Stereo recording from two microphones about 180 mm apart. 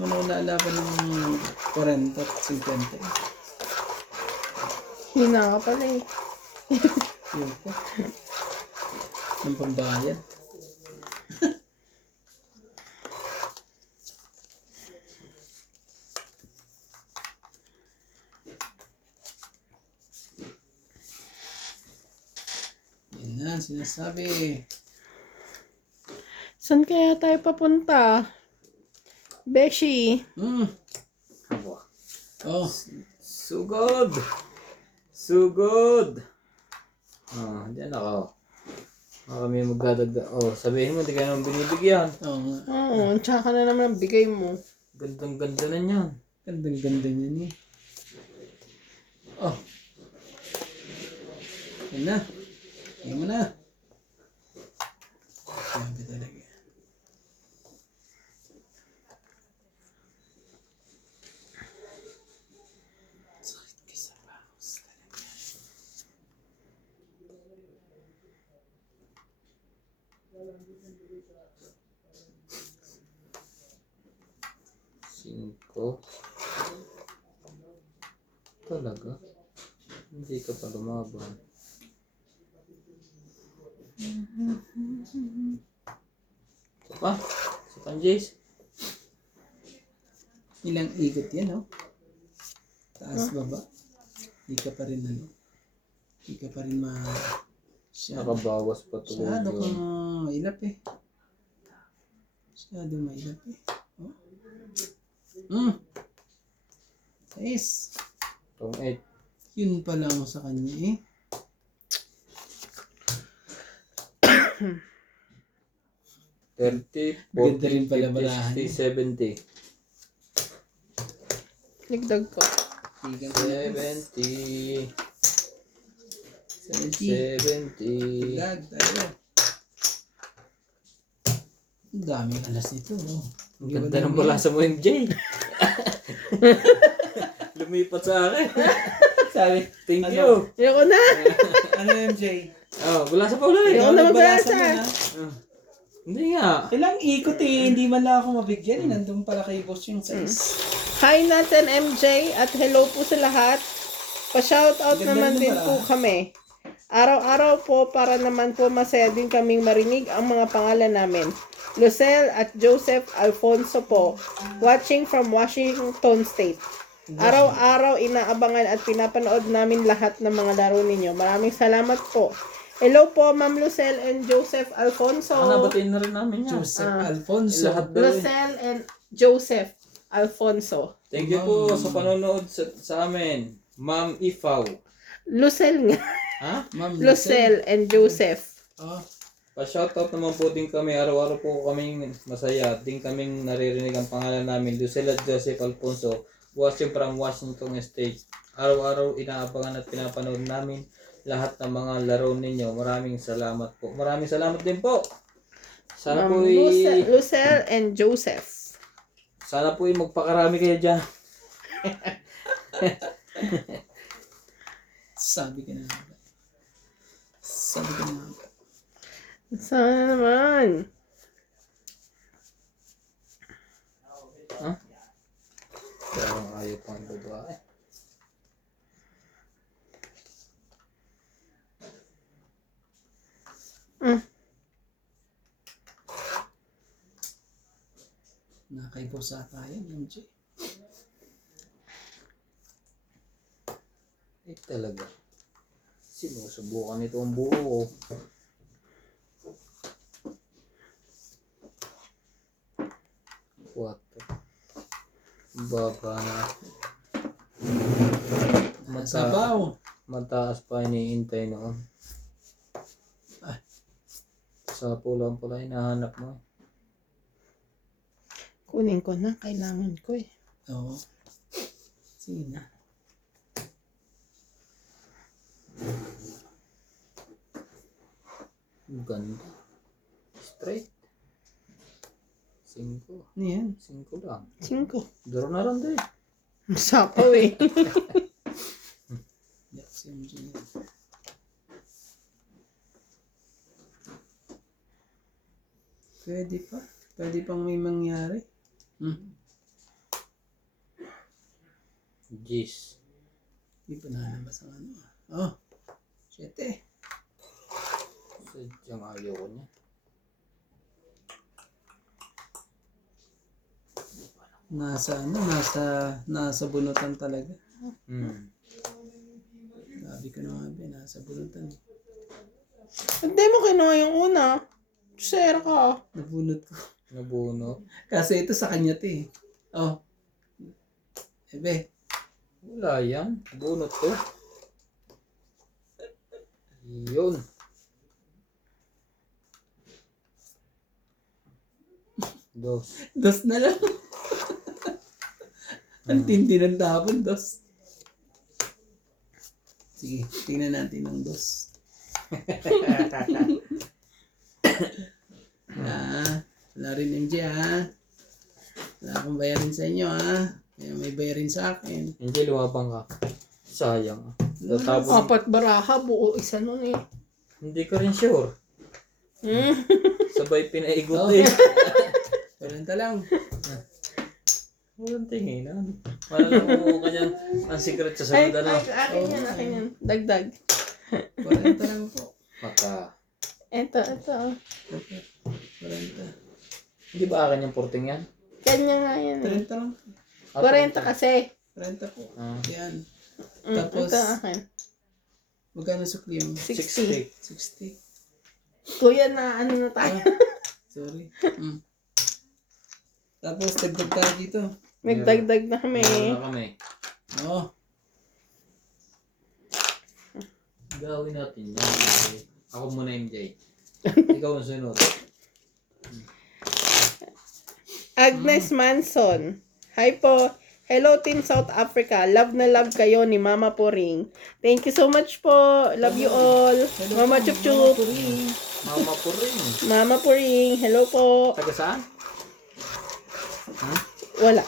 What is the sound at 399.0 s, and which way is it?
Speech, 60° left (ahead or behind).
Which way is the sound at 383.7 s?
55° left (ahead or behind).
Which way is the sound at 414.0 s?
45° left (ahead or behind).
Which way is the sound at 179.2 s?
70° left (ahead or behind).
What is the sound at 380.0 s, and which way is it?
Speech, 75° left (ahead or behind).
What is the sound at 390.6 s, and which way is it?
Speech, 75° left (ahead or behind).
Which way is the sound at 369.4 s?
45° left (ahead or behind).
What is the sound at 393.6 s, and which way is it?
Speech, 65° left (ahead or behind).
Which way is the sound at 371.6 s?
65° left (ahead or behind).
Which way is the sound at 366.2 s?
65° left (ahead or behind).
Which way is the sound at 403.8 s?
35° right (ahead or behind).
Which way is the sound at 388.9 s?
65° left (ahead or behind).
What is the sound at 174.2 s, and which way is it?
Speech, 65° left (ahead or behind).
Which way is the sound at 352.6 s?
20° right (ahead or behind).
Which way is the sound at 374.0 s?
40° left (ahead or behind).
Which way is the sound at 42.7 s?
65° left (ahead or behind).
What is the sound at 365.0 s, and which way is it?
Speech, 60° left (ahead or behind).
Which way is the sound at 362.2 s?
15° left (ahead or behind).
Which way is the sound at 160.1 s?
45° left (ahead or behind).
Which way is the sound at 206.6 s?
55° left (ahead or behind).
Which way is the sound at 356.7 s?
20° right (ahead or behind).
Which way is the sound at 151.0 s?
40° left (ahead or behind).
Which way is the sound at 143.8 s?
40° left (ahead or behind).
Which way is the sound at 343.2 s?
20° right (ahead or behind).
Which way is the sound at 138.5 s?
60° left (ahead or behind).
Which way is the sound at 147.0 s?
35° right (ahead or behind).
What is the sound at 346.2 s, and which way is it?
Speech, 20° right (ahead or behind).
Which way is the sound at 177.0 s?
25° right (ahead or behind).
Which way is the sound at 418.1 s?
40° left (ahead or behind).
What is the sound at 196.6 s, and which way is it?
Speech, 15° left (ahead or behind).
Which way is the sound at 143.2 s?
20° left (ahead or behind).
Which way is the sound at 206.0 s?
20° left (ahead or behind).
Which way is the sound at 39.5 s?
20° left (ahead or behind).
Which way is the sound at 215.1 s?
25° right (ahead or behind).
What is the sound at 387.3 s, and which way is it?
Speech, 15° left (ahead or behind).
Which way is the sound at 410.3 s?
45° left (ahead or behind).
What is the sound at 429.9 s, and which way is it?
Speech, 55° left (ahead or behind).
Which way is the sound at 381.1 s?
70° left (ahead or behind).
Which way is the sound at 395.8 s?
20° right (ahead or behind).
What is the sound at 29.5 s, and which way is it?
Speech, 35° left (ahead or behind).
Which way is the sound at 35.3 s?
15° left (ahead or behind).